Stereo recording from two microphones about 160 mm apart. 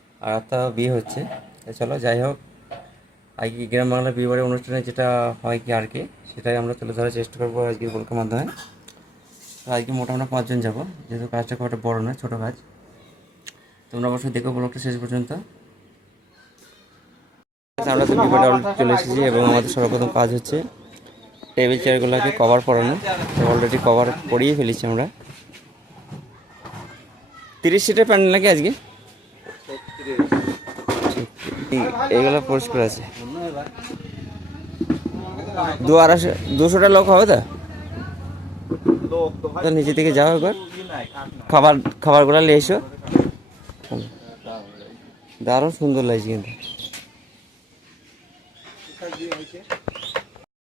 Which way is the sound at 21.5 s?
35° right (ahead or behind).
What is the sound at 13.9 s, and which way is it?
Speech, 20° right (ahead or behind).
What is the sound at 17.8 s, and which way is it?
Speech, 25° right (ahead or behind).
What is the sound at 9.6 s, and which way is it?
Speech, 20° right (ahead or behind).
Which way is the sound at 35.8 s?
20° right (ahead or behind).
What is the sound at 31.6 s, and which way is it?
Speech, 15° right (ahead or behind).